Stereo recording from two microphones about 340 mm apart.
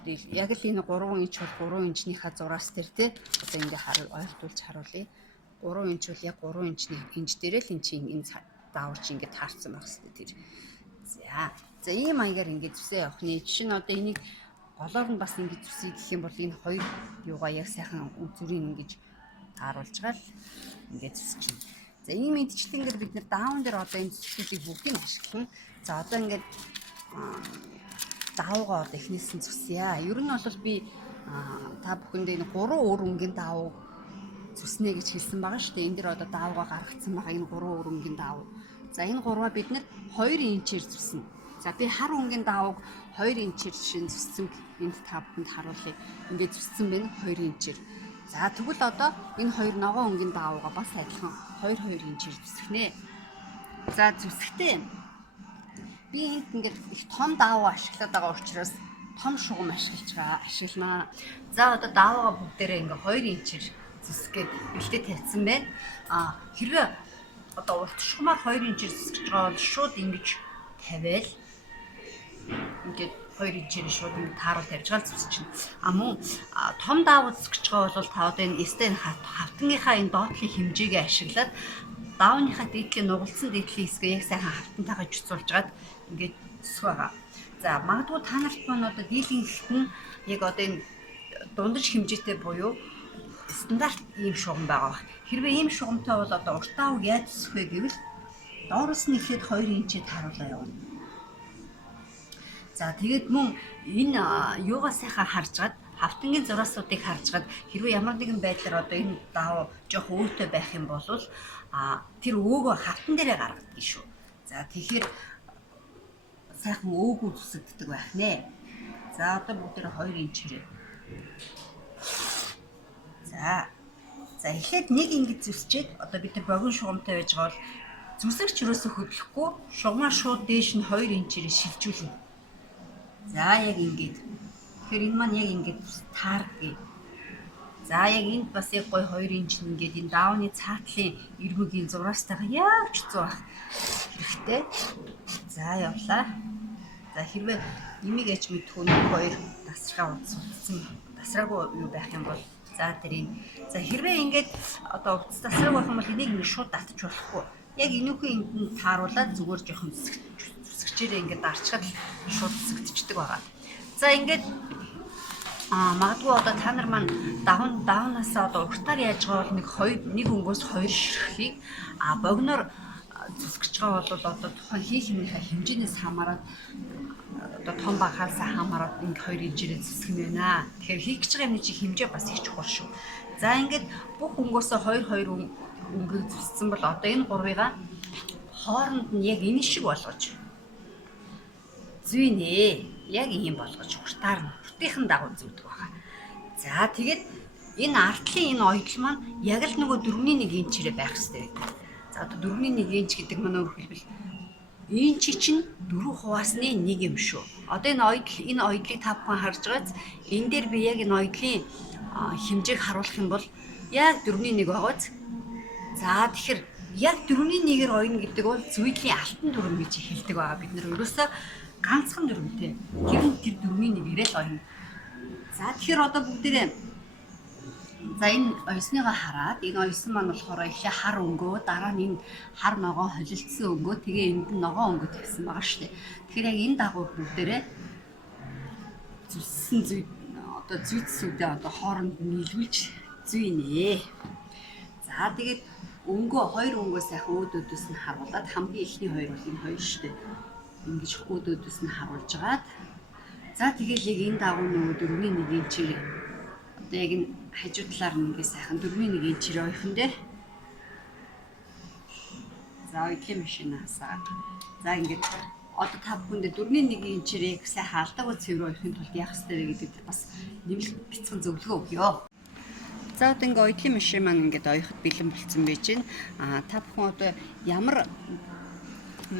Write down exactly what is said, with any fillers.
Яг л энэ гурван инч бол гурван инчнийхаа зураас дээр тий одоо ингээ ойртуулж харуулъя. гурван инч бол яг гурван инчний инч дээр л энэ чинь энэ дааварч ингээ таарсан байх хэрэгтэй тэр. За. За ийм маягаар ингээ зүсээ явах нэ. Жишээ нь одоо энийг голоор нь бас ингээ зүсэе гэх юм бол энэ хоёр юугаа яг сайхан үзүрийн ингэж тааруулж гал ингээ зүсчихнэ. За ийм мэдчлэнгээр бид нэр даун дээр одоо энэ зүсгэлийг бүгдийг ашиглана. За одоо ингээ даавгаа одоо эхнээс нь зүсье. Ер нь бол би та бүхэнд энэ гурван өөр өнгийн даав зүснэ гэж хэлсэн байгаа шүү дээ. Энэ дэр одоо даавгаа гаргацсан байгаа энэ гурван өөр өнгийн даав. За энэ гурваа бид нэр хоёр инчээр зүснэ. За би хар өнгийн даавыг хоёр инчээр жишээ нь зүссэн энд та бүхэнд харуулъя. Ингээд зүссэн байна хоёр инчээр. За тэгвэл одоо энэ хоёр ногоон өнгийн даавгаа бас адилхан хоёр хоёр инчээр зүсгэнэ. За зүсэхдээ би энд ингээд их том дааваа ашиглаад байгаа учраас том шугам ашиглаж байгаа ашигланаа. За одоо дааваа бүгдээрээ ингээ хоёр инчээр зүсгээд бэлдээ тавьсан байна. А хэрвээ одоо урт шугамаар хоёр инчээр зүсгэж байгаа бол шууд ингэж тавиал ингээд хоёр инчээр шууд ингэ тааруул тавьж гал зүсчихнэ. А мөн том даавууд зүсгэж байгаа бол та одоо энэ эстен хавтангийнхаа энэ доотлын хэмжээгээ ашиглаад даавныхаа дээдлийн нугалсан дээдлийн хэсгээ яг сайхан хавтантайгаа жуцуулж гад ингээд зүсэх байгаа. За магадгүй та нарт маань одоо дийлэн ихт нь яг одоо энэ дундаж хэмжээтэй буюу стандарт ийм шугам байгаа бах. Хэрвээ ийм шугамтай бол одоо урт даавыг яаж зүсэх вэ гэвэл доороос нь эхлээд хоёр инчээр тааруулаа явна. За тэгээд мөн энэ юугаа сайхан харж гад хавтангийн зураасуудыг харж гад хэрвээ ямар нэгэн байдлаар одоо энэ даав жоох өөтэй байх юм бол а тэр өөгөө хавтан дээрээ гаргадаг шүү. За тэгэхээр сайхан өөгөө зүсэгддэг байх нэ. За одоо бүгдээр хоёр инчээр. За. За эхлээд нэг ингэж зүсчээд одоо бид нар богино шугамтай байж байгаа бол зүсэгч юусоо хөдлөхгүй шугамаа шууд дээш нь хоёр инчээр шилжүүлнэ. За яг ингэж. Тэгэхээр энэ маань яг ингэж тааргий. За яг энд бас яг гой хоёр инч ингээд энэ даавны цаатлын ирмэгийн зураастайгаа яг ч зүү ах хэрэгтэй. За явлаа. За хэрвээ имийг аж мэдхүү нэг хоёр тасрахаа удсан тасраагүй юу байх юм бол за тэрийг за хэрвээ ингээд одоо удас тасрааг байх юм бол энийг ингэ шууд татчих болохгүй. Яг энүүхээ энд нь тааруулаад зүгээр жоохон зүсгчээрээ ингээд дарчгаад шууд зүсгдчихдэг байгаа. За ингээд а магадгүй одоо та нар маань давн давнаас одоо уртаар яаж байгаа бол нэг хоёр нэг өнгөөс хоёр ширхлийг а богноор зүсгэж байгаа бол одоо тухайн хийхнийхээ хэмжээнээс хамаарат одоо том багаасаа хамаарат ингээ хоёр инчээр зүсгэн байна. Тэгэхээр хийх гэж байгаа юм чи хэмжээ бас их чухал шүү. За ингээд бүх өнгөөсөө хоёр хоёр өнгөийг зүссэн бол одоо энэ гурвыгаа хооронд нь яг энэ шиг болгож зүйнэ. Яг ийм болгож уртаар нь уртынхан дагуу зүйдэг байгаа. За тэгээд энэ артлын энэ оёдол маань яг л нөгөө дөрвний нэг инчээрээ байх хэрэгтэй. За одоо дөрвний нэг инч гэдэг маань өөр хэлбэл инч чинь дөрвөн хуваасны нэг юм шүү. Одоо энэ оёдол энэ оёдлыг та бүхэн харж байгаац энэ дээр би яг энэ оёдлын хэмжээг харуулах юм бол яг дөрвний нэг байгааз. За тэгэхээр яг дөрвний нэгээр оёно гэдэг бол зүйдлийн алтан дүрм гэж хэлдэг байгаа. Бид нэр ерөөсөө ганцхан дүрмтэй. Тэр нь тэр дөрвний нэгээрээ л оёно. За тэгэхээр одоо бүгдээрээ за энэ оёсныгоо хараад энэ оёсон маань болохоор эхлээ хар өнгөө дараа нь энэ хар ногоо холилдсон өнгөө тэгээ энд нь ногоо өнгөө тавьсан байгаа шүү дээ. Тэгэхээр яг энэ дагуу бүгдээрээ зүссэн зүй одоо зүйдсүүдээ одоо хооронд нийлүүлж зүйнэ. За тэгээд өнгөө хоёр өнгөө сайхан өөдөөдөөс нь харуулад хамгийн ихний хоёр бол энэ хоёр шүү дээ. Ингэж өөдөөдөөс нь харуулж агаад за тэгээд яг энэ дагуу нөгөө дөрвний нэг инчээр одоо яг энэ хажуу талаар нь ингээ сайхан дөрвний нэг инчээр ойхон дээ. За оёдлын машинасаа. За ингээд одоо та бүхэндээ дөрвний нэг инчээр яг сайхан алдаагүй цэвэр ойхын тулд яах ёстой вэ гэдэг бас нэмэлт бяцхан зөвлөгөө өгье. За одоо ингээ оёдлын машин маань ингээд ойход бэлэн болцсон байж байна. А та бүхэн одоо ямар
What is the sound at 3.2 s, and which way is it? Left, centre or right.
Speech, centre.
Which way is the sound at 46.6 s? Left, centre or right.
Centre.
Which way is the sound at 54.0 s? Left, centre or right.
Right.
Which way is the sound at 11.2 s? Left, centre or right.
Centre.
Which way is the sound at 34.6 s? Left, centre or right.
Centre.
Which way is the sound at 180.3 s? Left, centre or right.
Centre.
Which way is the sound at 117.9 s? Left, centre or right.
Centre.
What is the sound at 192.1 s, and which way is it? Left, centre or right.
A woman's voice, centre.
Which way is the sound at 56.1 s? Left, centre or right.
Centre.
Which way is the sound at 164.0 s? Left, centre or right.
Centre.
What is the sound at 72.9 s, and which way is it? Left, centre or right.
Speech, centre.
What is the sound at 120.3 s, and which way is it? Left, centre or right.
A woman's voice, centre.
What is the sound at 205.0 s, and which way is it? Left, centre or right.
A woman's voice, centre.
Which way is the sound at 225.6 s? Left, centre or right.
Centre.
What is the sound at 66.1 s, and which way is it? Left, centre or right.
A woman's voice, centre.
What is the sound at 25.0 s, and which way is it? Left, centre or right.
A woman's voice, centre.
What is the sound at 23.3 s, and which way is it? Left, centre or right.
A woman's voice, centre.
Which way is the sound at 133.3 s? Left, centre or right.
Centre.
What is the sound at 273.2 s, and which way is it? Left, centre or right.
Speech, left.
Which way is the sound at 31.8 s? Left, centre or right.
Centre.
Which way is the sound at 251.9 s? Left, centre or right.
Centre.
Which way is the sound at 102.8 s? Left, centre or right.
Centre.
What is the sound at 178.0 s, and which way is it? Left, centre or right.
Speech, centre.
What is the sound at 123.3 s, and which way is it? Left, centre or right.
A woman's voice, centre.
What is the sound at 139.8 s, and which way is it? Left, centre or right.
A man's voice, centre.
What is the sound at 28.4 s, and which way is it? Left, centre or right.
A woman's voice, centre.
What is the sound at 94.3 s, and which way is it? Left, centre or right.
Speech, centre.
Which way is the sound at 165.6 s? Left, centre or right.
Centre.